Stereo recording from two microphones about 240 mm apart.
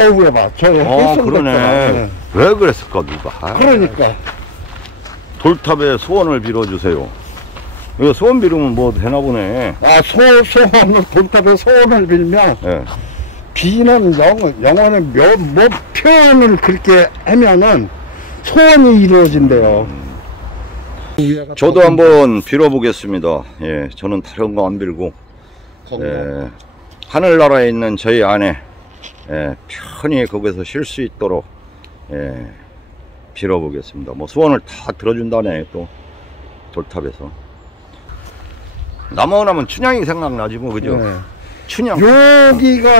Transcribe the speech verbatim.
어부에 봐. 저기 아, 그러네. 네. 왜 그랬을까, 누가? 그러니까. 돌탑에 소원을 빌어주세요. 이거 소원 빌으면 뭐 되나 보네. 아, 소, 소원을, 돌탑에 소원을 빌면, 네. 비는 영, 영원히 몇, 뭐 표현을 그렇게 하면은 소원이 이루어진대요. 음. 저도 한번 빌어보겠습니다. 예, 저는 다른 거 안 빌고, 예, 하늘나라에 있는 저희 아내, 예, 편히 거기서 쉴 수 있도록, 예, 빌어보겠습니다. 뭐 소원을 다 들어준다네, 또 돌탑에서. 남원하면 춘향이 생각나지 뭐, 그죠? 네. 춘향. 여기가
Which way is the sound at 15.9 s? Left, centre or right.
Left.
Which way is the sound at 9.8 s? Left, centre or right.
Left.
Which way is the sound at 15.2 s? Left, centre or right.
Left.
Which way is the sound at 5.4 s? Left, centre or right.
Centre.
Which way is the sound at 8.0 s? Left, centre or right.
Centre.